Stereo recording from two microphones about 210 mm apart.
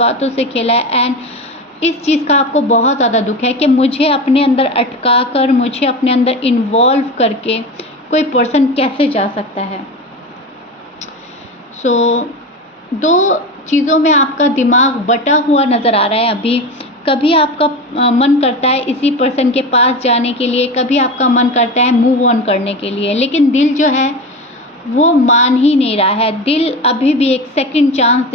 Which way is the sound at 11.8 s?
35° left (ahead or behind).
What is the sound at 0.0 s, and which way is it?
A woman's voice, 30° left (ahead or behind).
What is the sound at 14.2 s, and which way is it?
A woman's voice, 35° left (ahead or behind).